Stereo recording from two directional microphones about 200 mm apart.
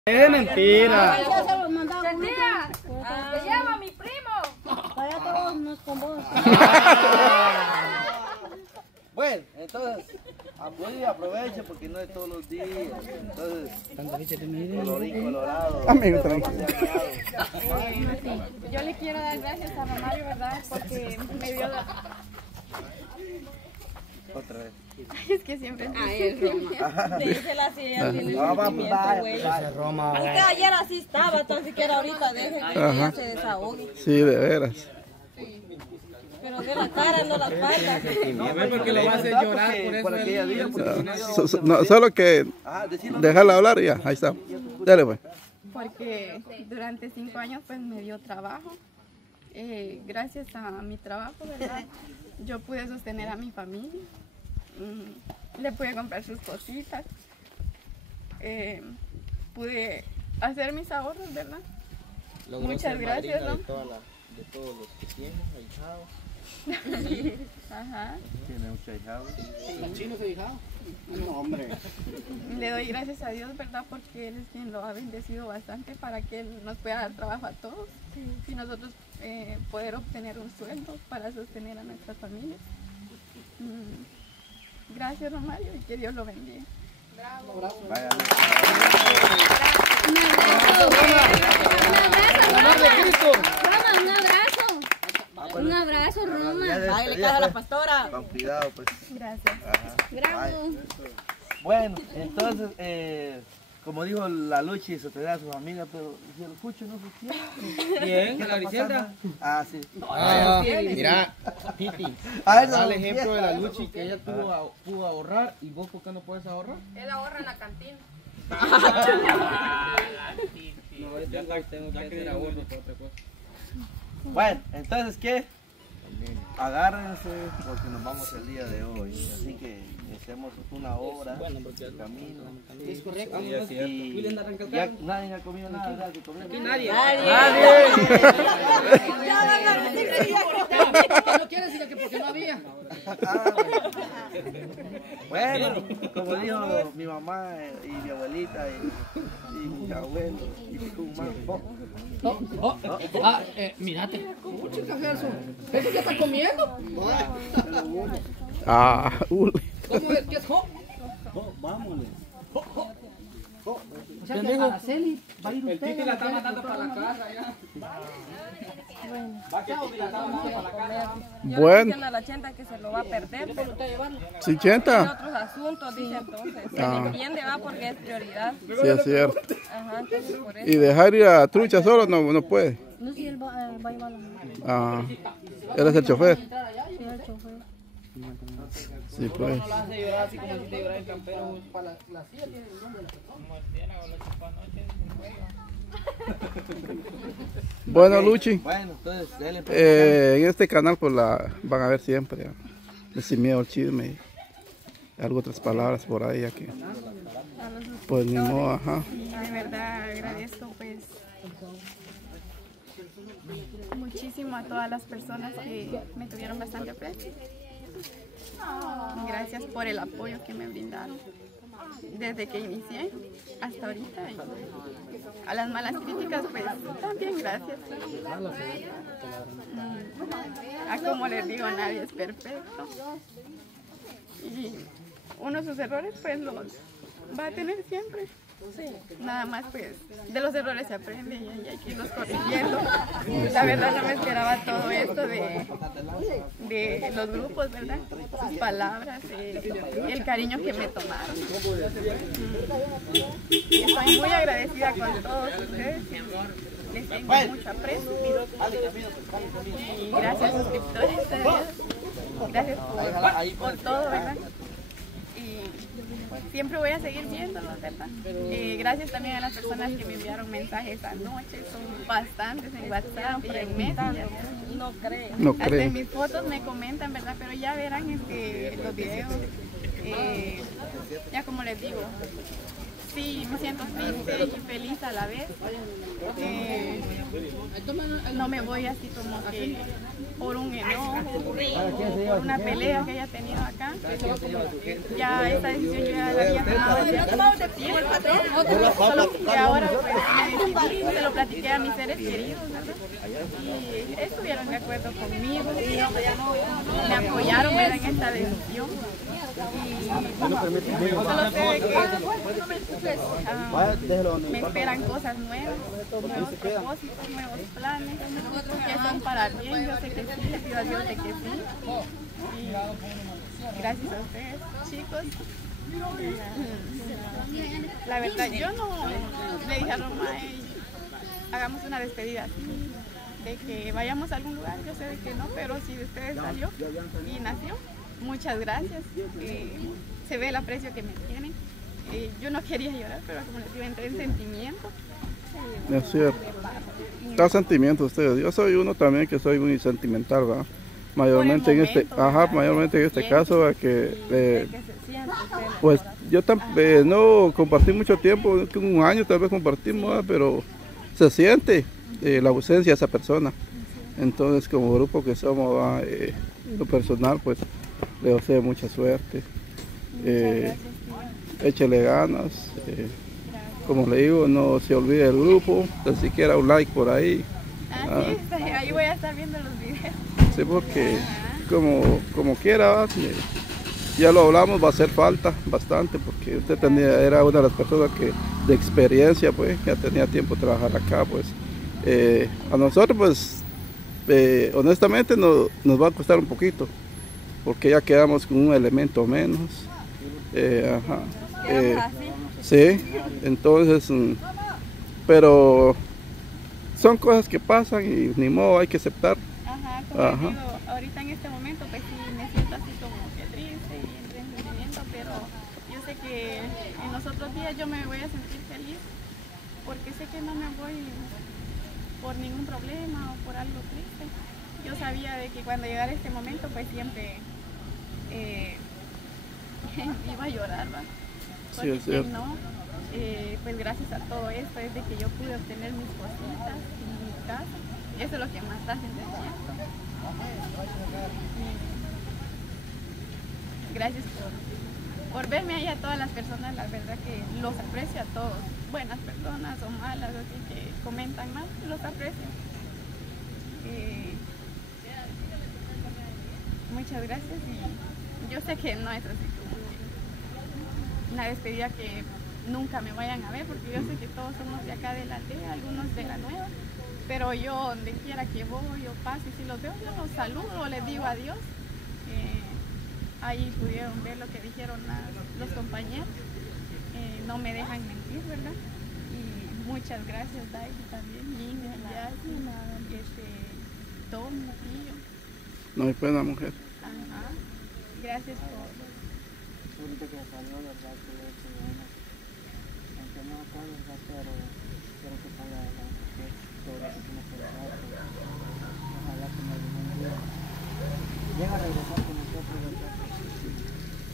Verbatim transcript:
Es de mentira. Te llevo a mi primo. Cállate vos, no es con vos. Bueno, entonces, aproveche porque no es todos los días. Entonces, colorín colorado. Amigo, tranquilo. Yo le quiero dar gracias a Mario, ¿verdad? Porque me dio la... Otra vez. Ay, es que siempre es ah, es Roma. Déjela así, ella tiene sentimiento, güey. Usted ayer así estaba, tan siquiera ahorita deje que ella se desahogue. Sí, de veras. Sí. Pero de la cara, no las patas. No, porque lo va a hacer llorar por eso. Por aquella día, no, so, no, solo que dejarla hablar y ya, ahí está. Dale, pues. Porque durante cinco años pues me dio trabajo. Eh, gracias a mi trabajo, ¿verdad? Yo pude sostener a mi familia. Mm, le pude comprar sus cositas. Eh, pude hacer mis ahorros, ¿verdad? Logró Muchas gracias, ¿no? De, toda la, de todos los que tienen, ahijados. Sí. Ajá. Tiene muchos ahijados. ¿Son chinos ahijados? No, hombre. Le doy gracias a Dios, ¿verdad? Porque Él es quien lo ha bendecido bastante para que Él nos pueda dar trabajo a todos. Sí. Y nosotros eh, poder obtener un sueldo para sostener a nuestras familias. Mm. Gracias, don Mario, y que Dios lo bendiga. Bravo. Bravo. Vaya. Un abrazo, Roma. Dale, le cae a la pastora. Con cuidado, pues. Gracias. Bravo. Bueno, entonces, eh, como dijo la Luchi, sostener a su familia, pero si el Cucho no se quiere. ¿Quién? ¿La Griselda? Ah, sí. Ah, mira, Titi, da el ejemplo de la Luchi que ella tuvo, pudo ahorrar y vos, ¿por qué no puedes ahorrar? Él ahorra en la cantina. No, yo tengo, tengo que hacer ahorro por otra cosa. Bueno, entonces, ¿qué? Agárrense porque nos vamos el día de hoy. Así que hacemos una hora de camino. Es correcto. Y ya nadie ha comido nada. Aquí nadie. Nadie. No quieres decir que porque no había. Bueno, como dijo mi mamá y mi abuelita y, y mi abuelo y mi hermano. Oh, oh, oh, ah, eh, mírate. Mucho café, ¿eso ya está comiendo? Ah, uh. ¿Cómo es que es jo? Jo, vámonos. Jo, jo. Jo. O sea que Araceli va a ir usted. El Titi la está mandando para la casa ya. Bueno. Va que la está mandando para la casa. Bueno. Yo a la Chenta que se lo va a perder, pero usted llevarlo. Sí, Chenta. Tiene otros asuntos, dice entonces. Se ah. le entiende, va, porque es prioridad. Sí, es cierto. Ajá, entonces por eso. Y dejar ir a Trucha solo no, no puede. No, sí, él va, él va a llevarlo. Ah. ¿Él es el chofer? Sí, el chofer. Sí, pues. No lo hace llorar así como si te llorara el campero. Para la, la silla tiene el nombre de la persona. Murciélago, lo chupó anoche en el Bueno, okay. Luchi. Bueno, entonces, dale, eh, en este canal pues la van a ver siempre. ¿Ya? Sin miedo al chisme. Y algo otras palabras por ahí. Ya que, pues ni modo, ajá. De verdad agradezco pues muchísimo a todas las personas que me tuvieron bastante aprecio. Gracias por el apoyo que me brindaron desde que inicié hasta ahorita. Y a las malas críticas, pues también gracias. A como les digo, nadie es perfecto. Y uno de sus errores, pues los va a tener siempre. Nada más, pues, de los errores se aprende y hay que irlos corrigiendo. La verdad no me esperaba todo esto de, de los grupos, ¿verdad? Sus palabras, eh, el cariño que me tomaron. Y estoy muy agradecida con todos ustedes. Les tengo mucho aprecio. Y gracias, suscriptores. Gracias por, por todo, ¿verdad? Y pues siempre voy a seguir viéndolos, ¿verdad? Eh, gracias también a las personas que me enviaron mensajes anoche, son bastantes en WhatsApp y en Messenger. No creen. No creen. Hasta en mis fotos me comentan, ¿verdad? Pero ya verán este, los videos, eh, ya como les digo, sí, me siento triste y feliz a la vez. Eh, no me voy así como que por un enojo, por una pelea que haya tenido acá. Ya esta decisión yo ya la había tomado desde hace mucho tiempo. Solo que ahora pues me decidí, se lo platiqué a mis seres queridos, ¿verdad? Y estuvieron de acuerdo conmigo, me apoyaron en esta decisión. Y solo sé que uh, me esperan cosas nuevas, nuevos propósitos, nuevos planes que son para bien. Yo sé que sí, les pido a Dios de que sí. Y gracias a ustedes, chicos. La verdad, yo no le dije a Romae, hagamos una despedida así, de que vayamos a algún lugar. Yo sé de que no, pero si de ustedes salió y nació, muchas gracias. Eh, se ve el aprecio que me tienen. Eh, yo no quería llorar, pero como les digo, entré en sentimiento. Eh, es cierto. Está sentimiento ustedes. Yo soy uno también que soy muy sentimental, ¿verdad? Mayormente en este, ajá, mayormente en este caso, ¿verdad? Que, eh, pues yo eh, no compartí mucho tiempo, un año tal vez compartimos, ¿verdad? Pero se siente eh, la ausencia de esa persona. Entonces, como grupo que somos, ¿verdad? Eh, lo personal, pues le deseo mucha suerte, eh, échele ganas, eh, como le digo, no se olvide del grupo, ni siquiera un like por ahí. Ah, sí, ah, ahí voy a estar viendo los videos. Sí, porque como, como quiera, ya lo hablamos, va a hacer falta bastante, porque usted tenía, era una de las personas que de experiencia, pues, que ya tenía tiempo de trabajar acá, pues, eh, a nosotros, pues, eh, honestamente no, nos va a costar un poquito, porque ya quedamos con un elemento menos. Eh, ajá, eh, sí, entonces, pero son cosas que pasan y ni modo, hay que aceptar. Ajá, como ajá. Digo, ahorita en este momento pues sí me siento así como que triste y en sentimiento, pero yo sé que en los otros días yo me voy a sentir feliz, porque sé que no me voy por ningún problema o por algo triste. Yo sabía de que cuando llegara este momento pues siempre eh, iba a llorar, ¿va? Porque sí, es no, eh, pues gracias a todo esto es de que yo pude obtener mis cositas y mi casa. Eso es lo que más está sentimiento. Gracias por, por verme ahí a todas las personas, la verdad que los aprecio a todos, buenas personas o malas, así que comentan más, los aprecio. Eh, muchas gracias y yo sé que no es así como que una despedida que nunca me vayan a ver, porque yo sé que todos somos de acá de la aldea, algunos de la nueva, pero yo donde quiera que voy, yo paso y si los veo, yo los saludo, les digo adiós. Eh, ahí pudieron ver lo que dijeron las, los compañeros, eh, no me dejan mentir, ¿verdad? Y muchas gracias, Daisy también, Nina, Yasmin, este, Tom, tío. No hay pena, mujer. Ajá, gracias por... Ahorita que salió, ¿verdad? Que le he hecho bueno, aunque no acá, ¿verdad? Pero quiero que salga adelante, que todo lo que tiene que ver, ojalá que me algún día llegue a regresar con nosotros, ¿verdad?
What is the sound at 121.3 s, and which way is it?
Speech, 50° right (ahead or behind).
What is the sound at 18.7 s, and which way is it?
Speech, 15° left (ahead or behind).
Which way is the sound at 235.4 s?
5° right (ahead or behind).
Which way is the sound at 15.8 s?
15° right (ahead or behind).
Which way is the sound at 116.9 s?
10° right (ahead or behind).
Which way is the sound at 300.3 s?
25° left (ahead or behind).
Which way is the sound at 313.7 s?
25° left (ahead or behind).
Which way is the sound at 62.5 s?
30° right (ahead or behind).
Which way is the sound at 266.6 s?
5° right (ahead or behind).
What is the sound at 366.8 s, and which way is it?
Speech, 5° right (ahead or behind).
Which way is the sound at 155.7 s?
50° right (ahead or behind).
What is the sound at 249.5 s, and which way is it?
Speech, 55° right (ahead or behind).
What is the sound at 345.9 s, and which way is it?
Speech, 5° right (ahead or behind).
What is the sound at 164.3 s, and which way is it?
A woman's voice, 20° right (ahead or behind).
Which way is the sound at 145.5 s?
55° right (ahead or behind).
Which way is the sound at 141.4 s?
55° right (ahead or behind).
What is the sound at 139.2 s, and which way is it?
Chatter, 40° left (ahead or behind).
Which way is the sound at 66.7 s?
15° left (ahead or behind).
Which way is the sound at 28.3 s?
15° right (ahead or behind).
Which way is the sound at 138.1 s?
5° right (ahead or behind).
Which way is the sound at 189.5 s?
40° right (ahead or behind).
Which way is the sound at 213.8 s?
5° right (ahead or behind).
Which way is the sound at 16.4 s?
40° right (ahead or behind).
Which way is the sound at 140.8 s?
5° right (ahead or behind).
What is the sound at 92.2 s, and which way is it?
Chatter, 50° right (ahead or behind).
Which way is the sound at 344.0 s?
5° right (ahead or behind).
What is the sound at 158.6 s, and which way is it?
Speech, 5° left (ahead or behind).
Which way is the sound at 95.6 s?
55° right (ahead or behind).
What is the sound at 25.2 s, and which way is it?
A man's voice, 10° left (ahead or behind).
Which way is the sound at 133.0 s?
40° right (ahead or behind).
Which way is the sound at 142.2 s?
55° right (ahead or behind).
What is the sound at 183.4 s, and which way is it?
Speech, 15° left (ahead or behind).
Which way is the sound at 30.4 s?
35° left (ahead or behind).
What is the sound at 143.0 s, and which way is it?
Speech, 15° right (ahead or behind).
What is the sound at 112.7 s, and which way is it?
Speech, 55° right (ahead or behind).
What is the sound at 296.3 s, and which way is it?
Speech, 55° right (ahead or behind).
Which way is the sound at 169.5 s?
40° right (ahead or behind).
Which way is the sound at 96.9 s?
20° left (ahead or behind).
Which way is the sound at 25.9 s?
45° right (ahead or behind).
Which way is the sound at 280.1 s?
45° right (ahead or behind).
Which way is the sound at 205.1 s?
Centre (ahead or behind).